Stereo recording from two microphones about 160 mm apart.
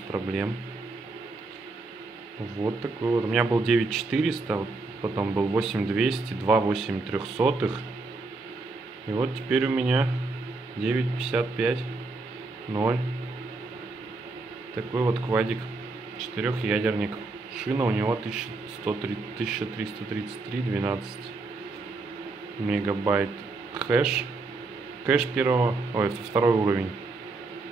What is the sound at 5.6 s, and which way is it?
Speech, 5° right (ahead or behind).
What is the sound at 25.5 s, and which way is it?
Speech, 20° right (ahead or behind).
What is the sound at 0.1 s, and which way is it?
Speech, 10° right (ahead or behind).